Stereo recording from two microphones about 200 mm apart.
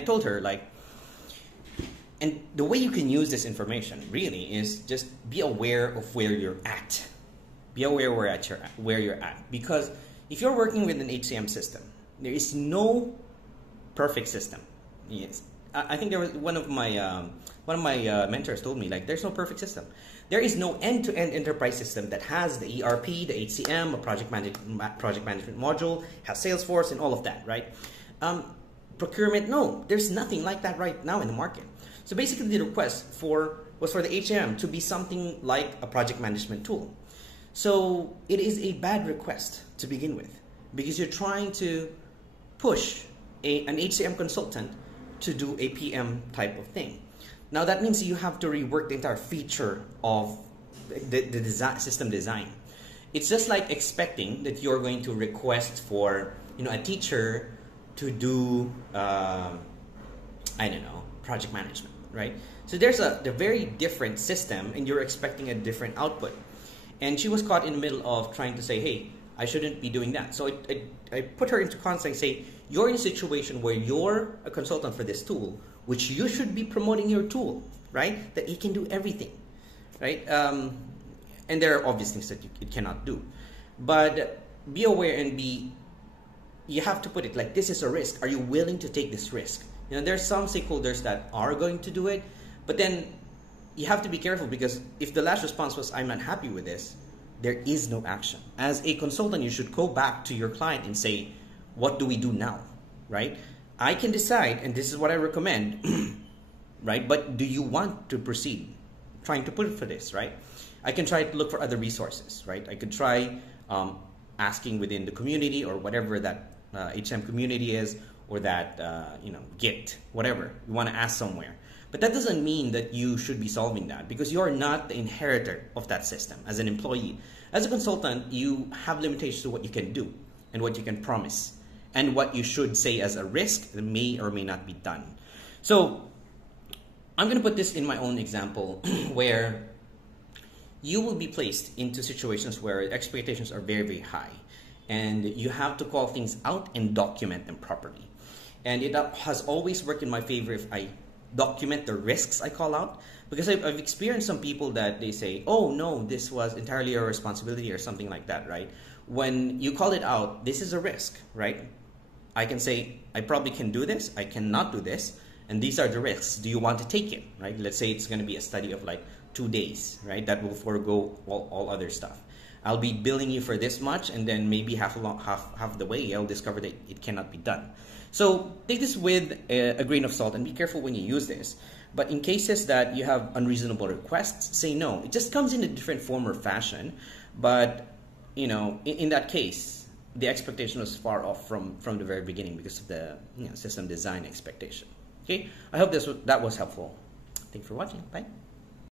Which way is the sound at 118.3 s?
5° left (ahead or behind).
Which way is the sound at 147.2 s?
Centre (ahead or behind).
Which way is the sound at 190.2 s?
Centre (ahead or behind).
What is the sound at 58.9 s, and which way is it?
Mantra, centre (ahead or behind).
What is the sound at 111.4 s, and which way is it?
Speech, 5° left (ahead or behind).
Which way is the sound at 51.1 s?
5° left (ahead or behind).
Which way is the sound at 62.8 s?
Centre (ahead or behind).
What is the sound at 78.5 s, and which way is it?
Speech, centre (ahead or behind).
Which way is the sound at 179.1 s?
5° left (ahead or behind).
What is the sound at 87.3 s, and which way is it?
Speech, 5° left (ahead or behind).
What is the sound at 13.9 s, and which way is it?
Speech, 5° left (ahead or behind).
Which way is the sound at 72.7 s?
5° left (ahead or behind).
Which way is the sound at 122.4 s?
30° left (ahead or behind).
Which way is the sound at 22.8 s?
Centre (ahead or behind).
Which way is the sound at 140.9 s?
5° left (ahead or behind).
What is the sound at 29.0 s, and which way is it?
Speech, centre (ahead or behind).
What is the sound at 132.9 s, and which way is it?
Speech, 5° left (ahead or behind).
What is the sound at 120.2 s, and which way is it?
Speech, centre (ahead or behind).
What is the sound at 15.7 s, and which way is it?
A man's voice, 5° left (ahead or behind).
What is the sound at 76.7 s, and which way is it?
Speech, 5° left (ahead or behind).